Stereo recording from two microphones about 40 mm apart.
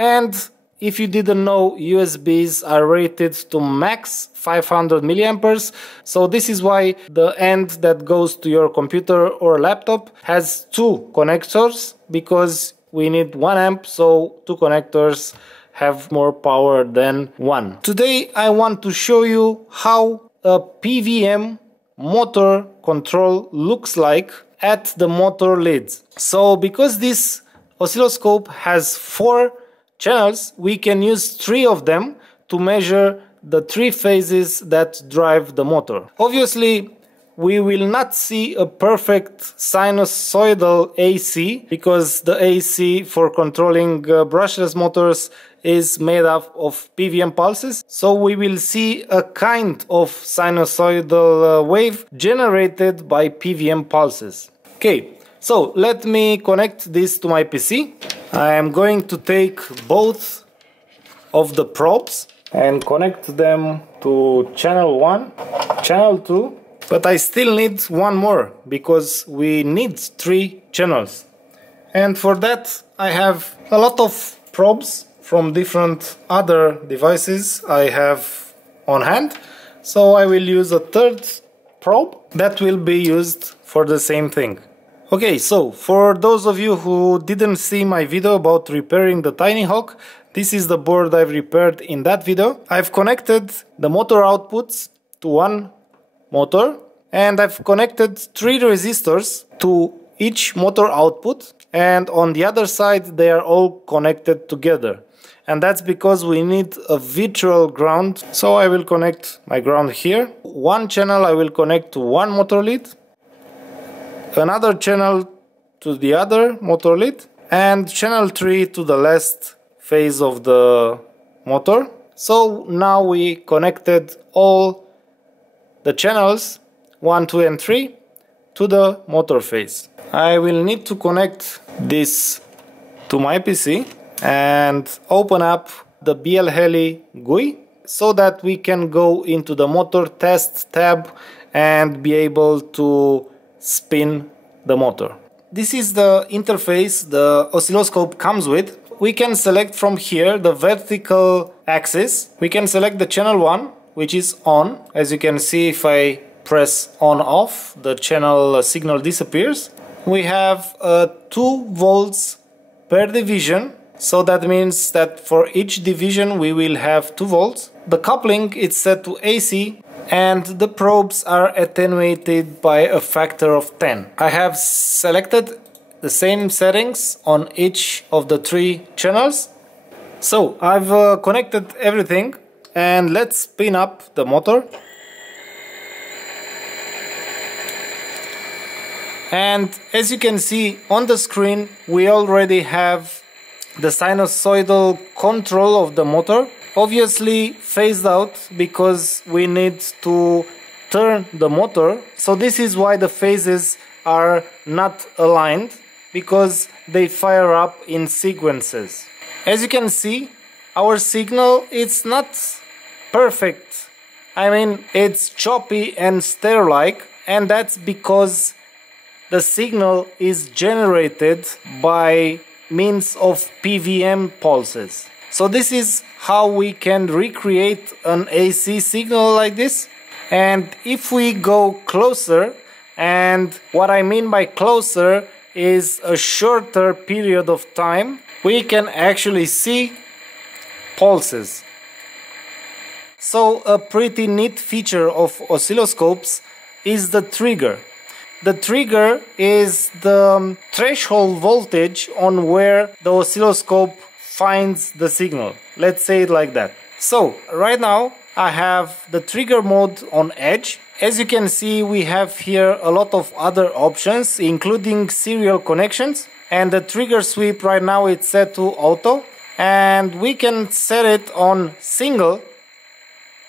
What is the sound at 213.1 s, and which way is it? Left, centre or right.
Speech, left.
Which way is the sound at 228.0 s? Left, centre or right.
Centre.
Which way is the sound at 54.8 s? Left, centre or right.
Centre.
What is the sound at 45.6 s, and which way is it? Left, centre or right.
Speech, centre.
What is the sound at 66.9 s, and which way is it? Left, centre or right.
Speech, centre.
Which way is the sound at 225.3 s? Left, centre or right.
Centre.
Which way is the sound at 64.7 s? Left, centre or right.
Left.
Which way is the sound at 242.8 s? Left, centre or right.
Centre.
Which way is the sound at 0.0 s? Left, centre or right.
Centre.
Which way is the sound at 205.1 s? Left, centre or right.
Centre.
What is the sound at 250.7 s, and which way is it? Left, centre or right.
Speech, left.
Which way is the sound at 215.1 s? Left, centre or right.
Left.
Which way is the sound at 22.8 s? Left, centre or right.
Centre.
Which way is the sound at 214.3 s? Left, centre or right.
Centre.